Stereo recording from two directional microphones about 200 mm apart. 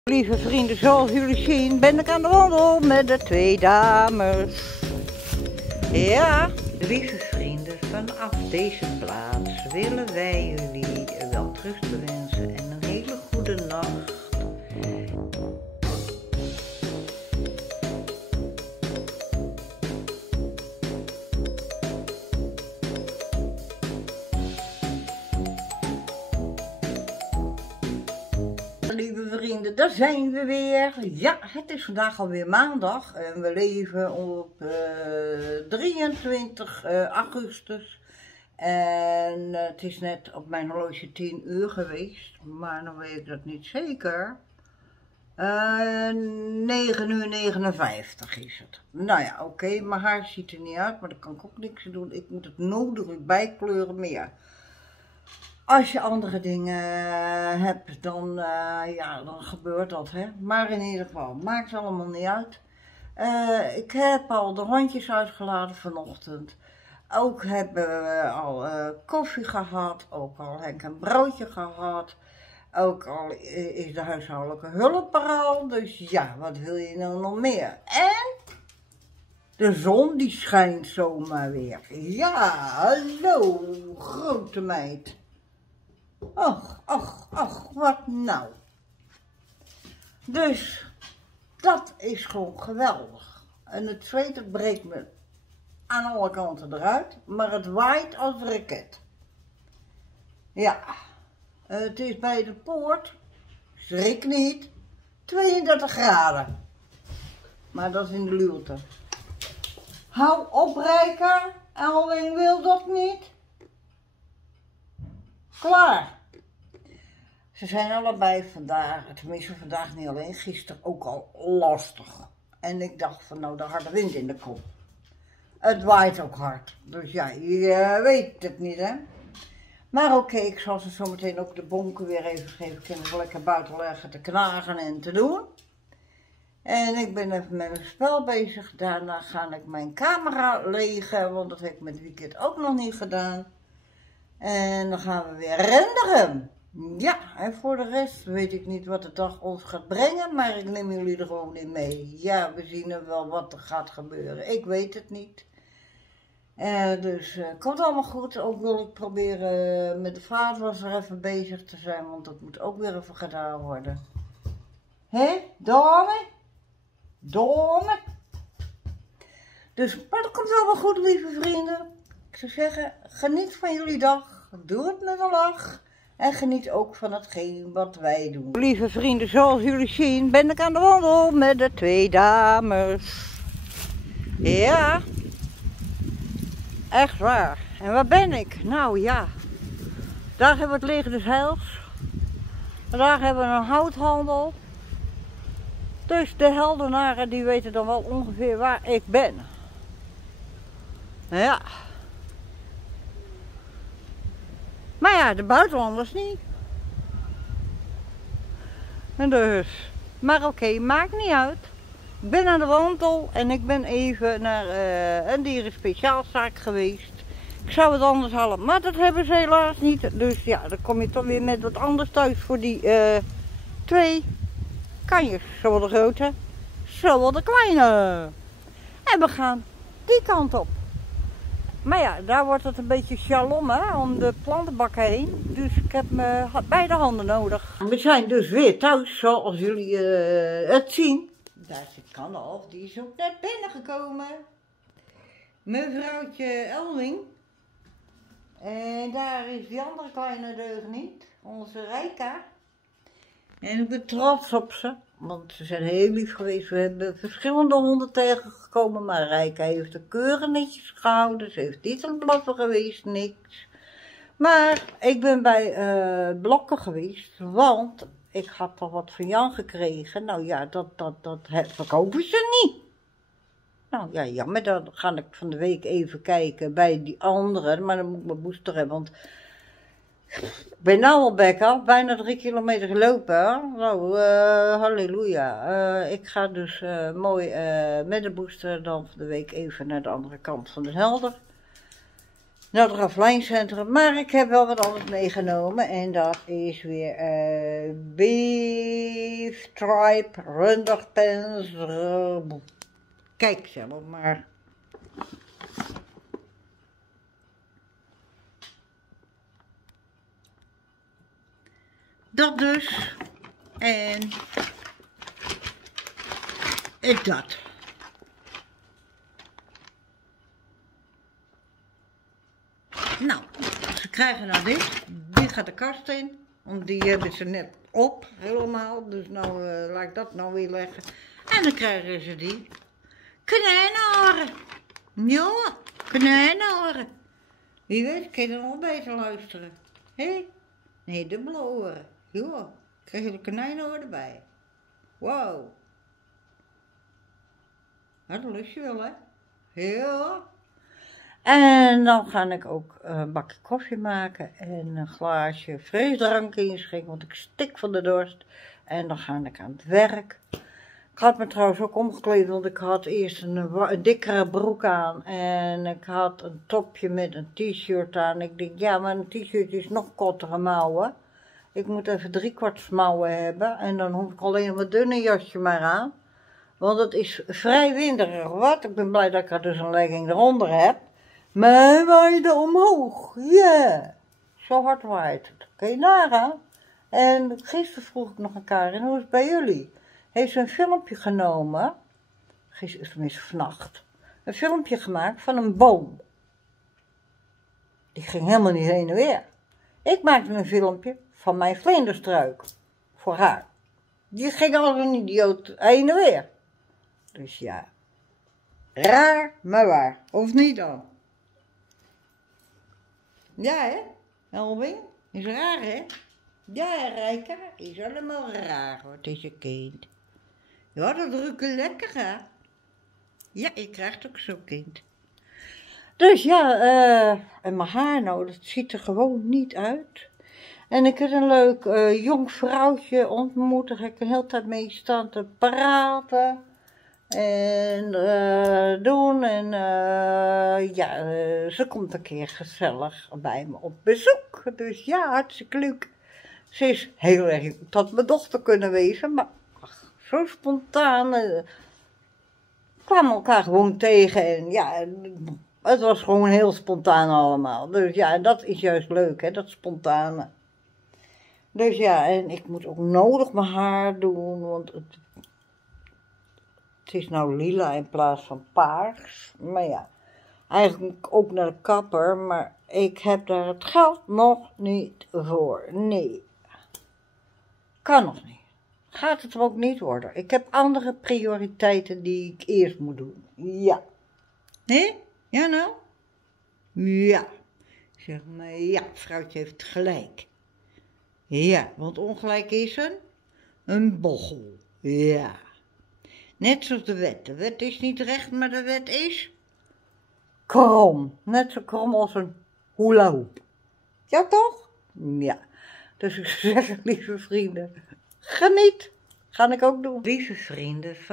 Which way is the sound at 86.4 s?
15° right (ahead or behind).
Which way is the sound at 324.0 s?
65° right (ahead or behind).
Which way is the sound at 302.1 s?
5° left (ahead or behind).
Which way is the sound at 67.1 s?
10° right (ahead or behind).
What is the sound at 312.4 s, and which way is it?
Speech, 70° right (ahead or behind).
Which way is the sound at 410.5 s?
65° right (ahead or behind).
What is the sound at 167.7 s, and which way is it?
Speech, 5° right (ahead or behind).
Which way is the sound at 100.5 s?
10° right (ahead or behind).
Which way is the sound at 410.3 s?
45° right (ahead or behind).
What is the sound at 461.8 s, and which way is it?
Speech, 5° left (ahead or behind).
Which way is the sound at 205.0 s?
5° right (ahead or behind).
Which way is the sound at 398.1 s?
10° right (ahead or behind).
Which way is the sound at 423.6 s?
65° right (ahead or behind).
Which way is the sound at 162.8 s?
15° right (ahead or behind).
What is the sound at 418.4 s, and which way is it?
A woman's voice, 60° right (ahead or behind).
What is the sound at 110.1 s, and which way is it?
Speech, 5° right (ahead or behind).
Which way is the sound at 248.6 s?
20° right (ahead or behind).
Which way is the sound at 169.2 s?
15° right (ahead or behind).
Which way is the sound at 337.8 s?
55° right (ahead or behind).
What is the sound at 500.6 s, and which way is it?
Speech, 10° right (ahead or behind).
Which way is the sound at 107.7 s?
15° right (ahead or behind).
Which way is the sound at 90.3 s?
10° right (ahead or behind).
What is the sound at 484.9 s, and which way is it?
Speech, 60° right (ahead or behind).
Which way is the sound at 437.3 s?
Centre (ahead or behind).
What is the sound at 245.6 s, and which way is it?
A woman's voice, 55° right (ahead or behind).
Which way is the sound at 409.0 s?
Centre (ahead or behind).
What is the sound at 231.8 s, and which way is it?
Speech, 10° right (ahead or behind).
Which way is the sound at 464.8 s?
5° right (ahead or behind).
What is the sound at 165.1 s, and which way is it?
A woman's voice, 5° right (ahead or behind).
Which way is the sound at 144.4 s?
15° right (ahead or behind).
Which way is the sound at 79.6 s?
10° right (ahead or behind).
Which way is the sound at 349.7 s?
55° right (ahead or behind).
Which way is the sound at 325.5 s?
65° right (ahead or behind).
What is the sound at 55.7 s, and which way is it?
Speech, 10° right (ahead or behind).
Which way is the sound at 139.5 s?
15° right (ahead or behind).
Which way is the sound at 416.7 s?
30° right (ahead or behind).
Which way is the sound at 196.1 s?
10° right (ahead or behind).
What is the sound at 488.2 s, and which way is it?
Speech, 50° right (ahead or behind).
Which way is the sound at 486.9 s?
65° right (ahead or behind).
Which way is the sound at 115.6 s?
10° right (ahead or behind).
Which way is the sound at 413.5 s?
40° right (ahead or behind).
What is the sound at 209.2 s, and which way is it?
Speech, 5° right (ahead or behind).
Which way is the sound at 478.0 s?
5° right (ahead or behind).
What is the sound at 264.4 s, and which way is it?
Speech, centre (ahead or behind).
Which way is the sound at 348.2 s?
55° right (ahead or behind).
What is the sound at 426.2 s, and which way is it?
A woman's voice, 5° right (ahead or behind).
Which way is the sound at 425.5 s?
55° right (ahead or behind).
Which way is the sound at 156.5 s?
10° right (ahead or behind).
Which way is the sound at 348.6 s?
55° right (ahead or behind).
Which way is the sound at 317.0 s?
70° right (ahead or behind).